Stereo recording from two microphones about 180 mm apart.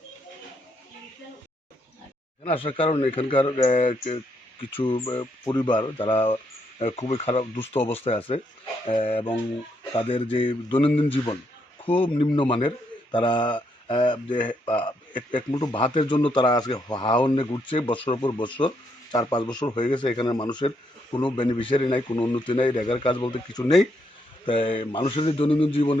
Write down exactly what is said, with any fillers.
এখানে আসার কারণ এখানকার কিছু পরিবার যারা খুবই খারাপ দুস্থ অবস্থায় আছে এবং তাদের যে দৈনন্দিন জীবন খুব নিম্নমানের, তারা যে এক মুঠো ভাতের জন্য তারা আজকে হাওয়ান্নে ঘুরছে বছর পর বছর, চার পাঁচ বছর হয়ে গেছে। এখানে মানুষের কোনো বেনিফিশিয়ারি নাই, কোনো উন্নতি নাই, রেগার কাজ বলতে কিছু নেই। তাই মানুষের যে দৈনন্দিন জীবনে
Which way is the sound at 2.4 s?
30° left (ahead or behind).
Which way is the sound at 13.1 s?
25° left (ahead or behind).